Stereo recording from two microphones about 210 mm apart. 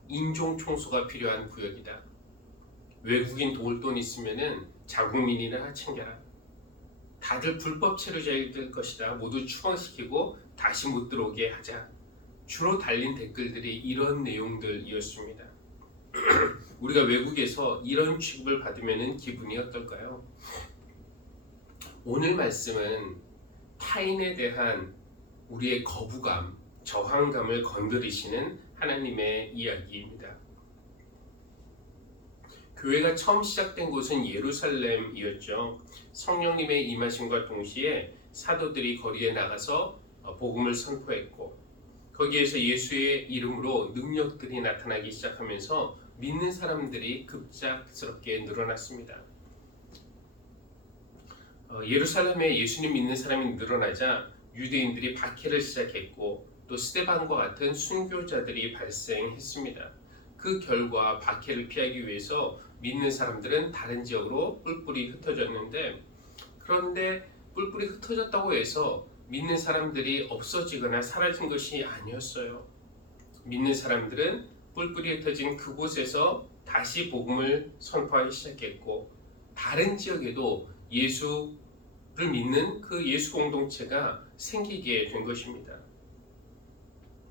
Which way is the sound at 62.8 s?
45° left (ahead or behind).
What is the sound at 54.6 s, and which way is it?
A man's voice, 45° left (ahead or behind).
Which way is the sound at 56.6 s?
45° left (ahead or behind).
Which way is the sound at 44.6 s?
45° left (ahead or behind).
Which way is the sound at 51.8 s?
45° left (ahead or behind).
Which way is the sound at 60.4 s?
45° left (ahead or behind).